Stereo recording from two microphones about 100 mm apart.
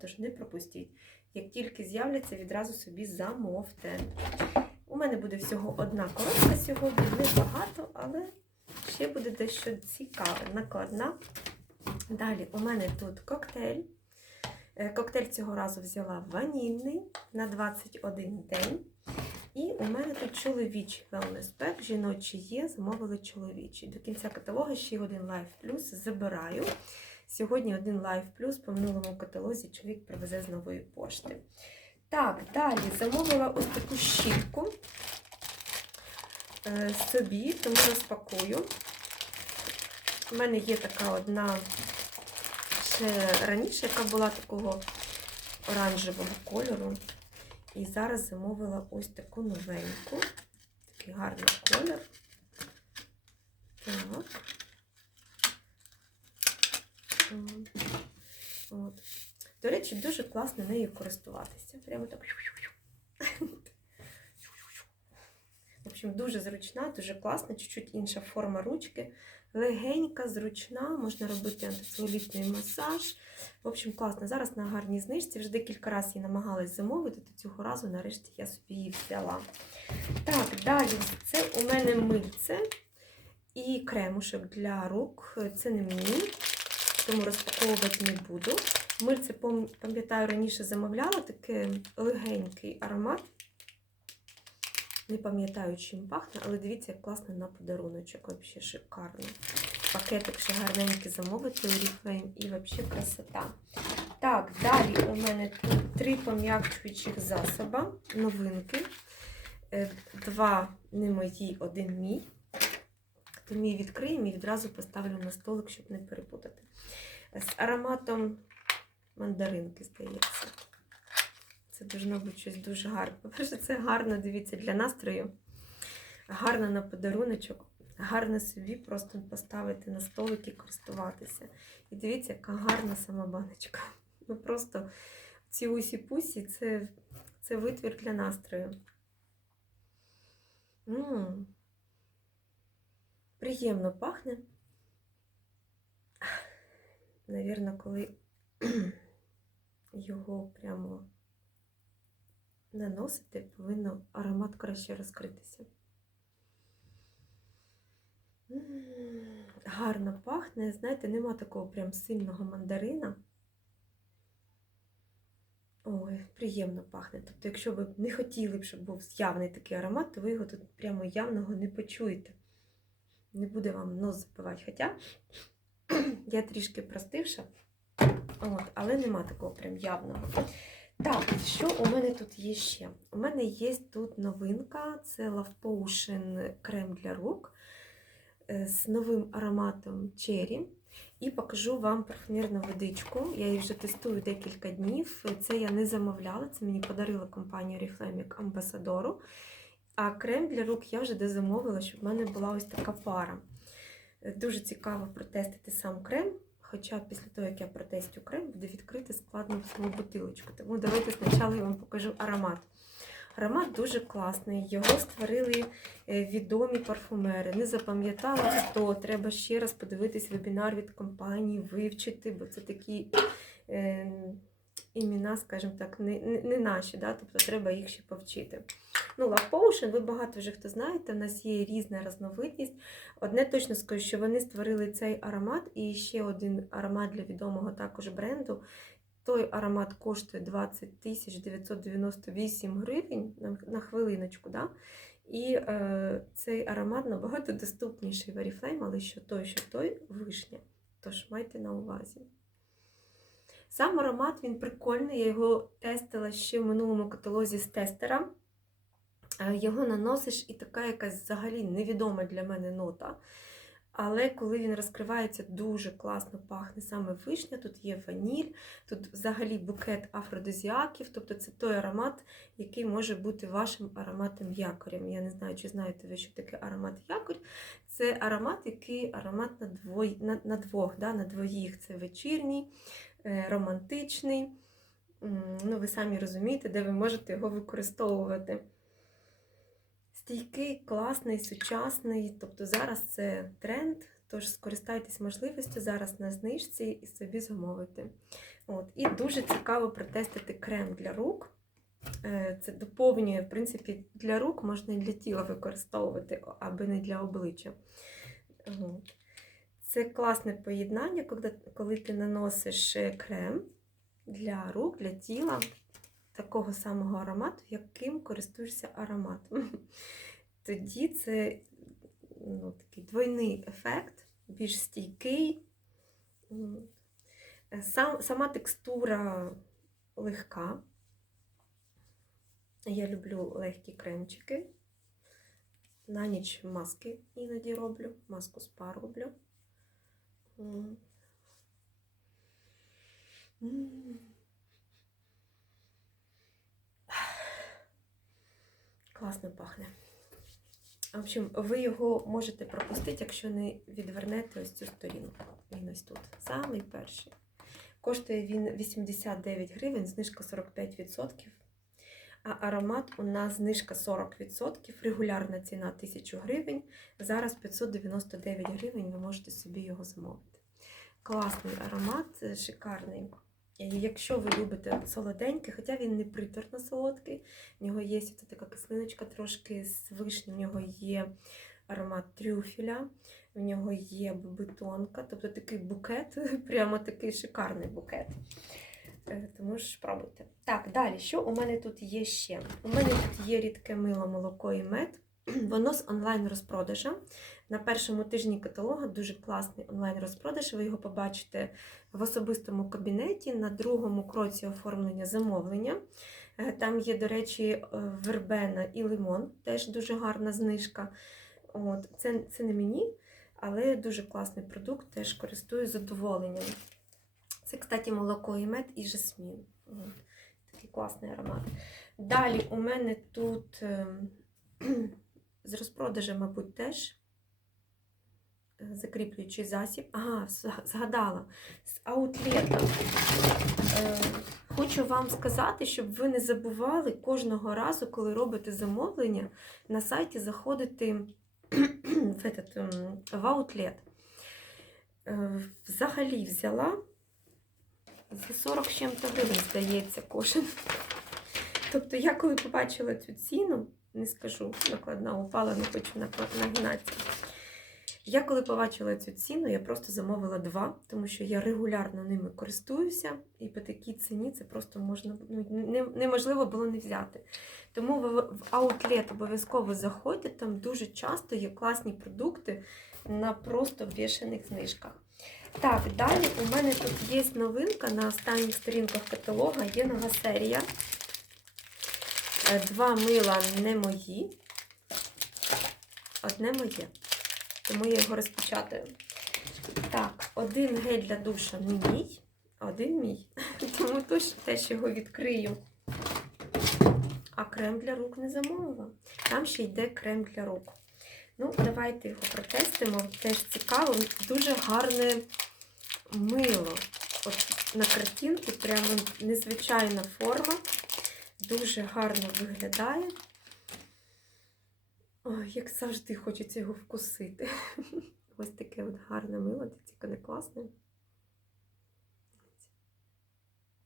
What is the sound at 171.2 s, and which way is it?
Speech, centre (ahead or behind).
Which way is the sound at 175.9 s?
25° right (ahead or behind).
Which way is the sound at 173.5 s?
25° right (ahead or behind).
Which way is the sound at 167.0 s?
25° right (ahead or behind).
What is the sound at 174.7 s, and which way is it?
Speech, 15° right (ahead or behind).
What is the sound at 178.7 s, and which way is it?
Speech, 15° right (ahead or behind).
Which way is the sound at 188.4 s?
25° right (ahead or behind).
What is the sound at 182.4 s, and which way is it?
Speech, 15° right (ahead or behind).